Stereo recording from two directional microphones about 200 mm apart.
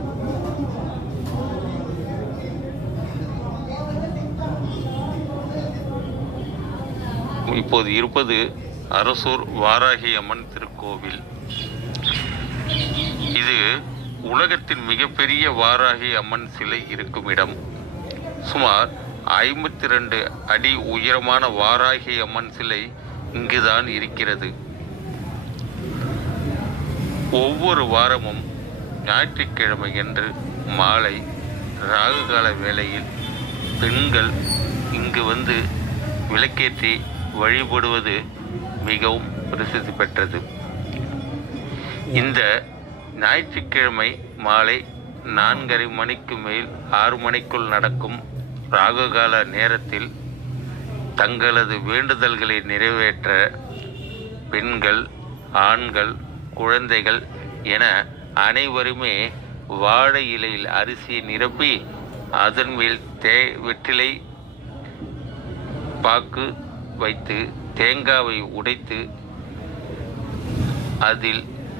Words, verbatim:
இப்போது இருப்பது அரசூர் வாராகி அம்மன் திருக்கோவில். இது உலகத்தின் மிகப்பெரிய வாராகி அம்மன் சிலை இருக்கும் இடம். சுமார் ஐம்பத்தி ரெண்டு அடி உயரமான வாராகி அம்மன் சிலை இங்குதான் இருக்கிறது. ஒவ்வொரு வாரமும் ஞாயிற்றுக்கிழமை என்று மாலை ராகுகால வேளையில் பெண்கள் இங்கு வந்து விளக்கேற்றி வழிபடுவது மிகவும் பிரசித்தி பெற்றது. இந்த ஞாயிற்றுக்கிழமை மாலை நான்கரை மணிக்கு மேல் ஆறு மணிக்குள் நடக்கும் ராகுகால நேரத்தில் தங்களது வேண்டுதல்களை நிறைவேற்ற பெண்கள், ஆண்கள், குழந்தைகள் என அனைவருமே வாழை இலையில் அரிசியை நிரப்பி அதன் மேல் தே வெற்றிலை பாக்கு வைத்து தேங்காவை உடைத்து அதில்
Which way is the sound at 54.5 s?
50° right (ahead or behind).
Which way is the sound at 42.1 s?
50° right (ahead or behind).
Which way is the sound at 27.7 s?
50° right (ahead or behind).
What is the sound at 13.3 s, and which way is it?
Speech, 50° right (ahead or behind).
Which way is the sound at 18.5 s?
50° right (ahead or behind).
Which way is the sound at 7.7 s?
55° right (ahead or behind).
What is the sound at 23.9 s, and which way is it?
Speech, 50° right (ahead or behind).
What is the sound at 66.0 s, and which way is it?
A man's voice, 55° right (ahead or behind).